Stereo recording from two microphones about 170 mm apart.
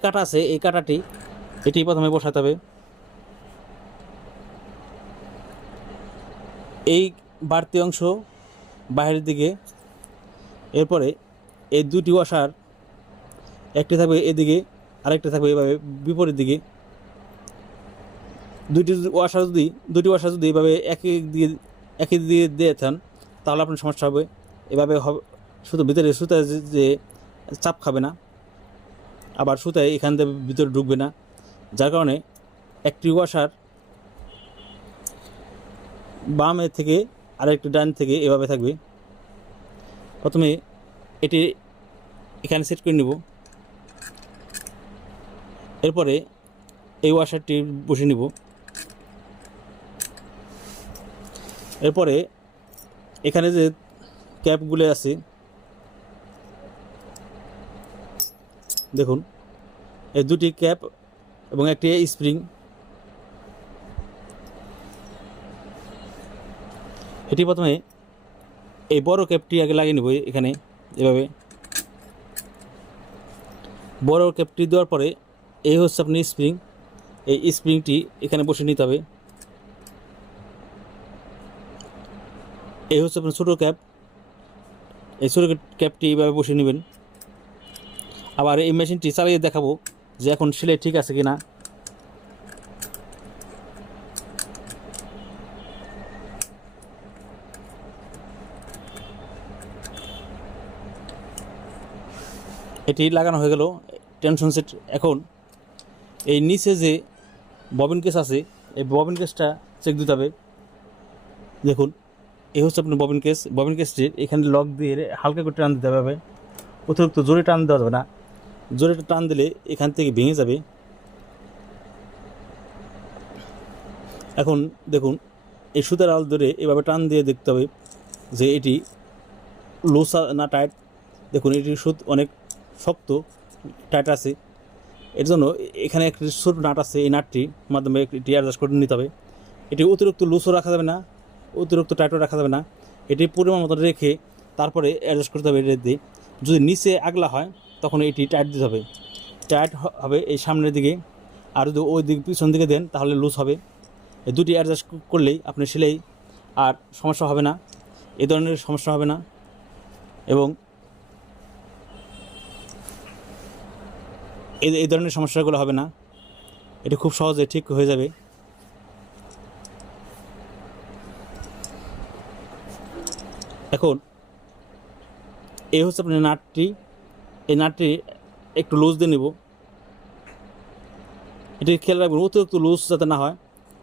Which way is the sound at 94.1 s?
15° left (ahead or behind).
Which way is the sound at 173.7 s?
40° right (ahead or behind).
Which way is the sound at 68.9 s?
35° right (ahead or behind).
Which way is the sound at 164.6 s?
40° right (ahead or behind).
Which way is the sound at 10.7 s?
40° right (ahead or behind).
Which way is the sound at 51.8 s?
40° right (ahead or behind).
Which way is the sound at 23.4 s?
35° right (ahead or behind).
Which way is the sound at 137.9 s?
40° right (ahead or behind).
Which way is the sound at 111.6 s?
40° right (ahead or behind).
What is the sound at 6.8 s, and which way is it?
A man's voice, 35° right (ahead or behind).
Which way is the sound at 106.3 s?
40° right (ahead or behind).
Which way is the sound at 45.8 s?
40° right (ahead or behind).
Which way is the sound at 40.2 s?
45° right (ahead or behind).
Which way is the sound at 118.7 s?
35° right (ahead or behind).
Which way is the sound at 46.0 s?
40° right (ahead or behind).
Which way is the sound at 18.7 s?
35° right (ahead or behind).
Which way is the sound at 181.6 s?
40° right (ahead or behind).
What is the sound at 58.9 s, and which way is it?
Speech, 35° right (ahead or behind).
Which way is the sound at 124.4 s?
40° right (ahead or behind).